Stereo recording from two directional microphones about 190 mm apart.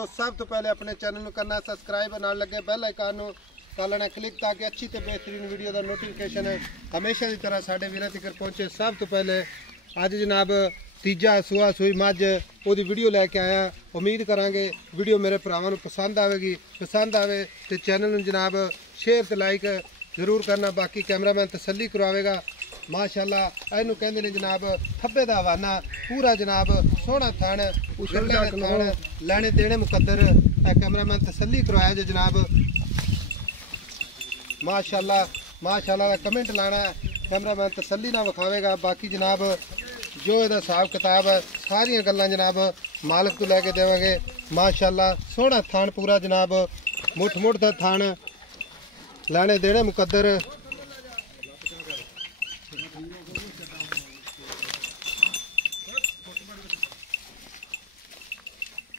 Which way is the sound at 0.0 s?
15° left (ahead or behind).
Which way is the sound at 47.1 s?
50° left (ahead or behind).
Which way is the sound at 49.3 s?
40° left (ahead or behind).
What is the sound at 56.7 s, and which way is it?
Goat, 10° right (ahead or behind).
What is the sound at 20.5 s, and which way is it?
Speech, 55° left (ahead or behind).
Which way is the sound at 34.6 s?
40° left (ahead or behind).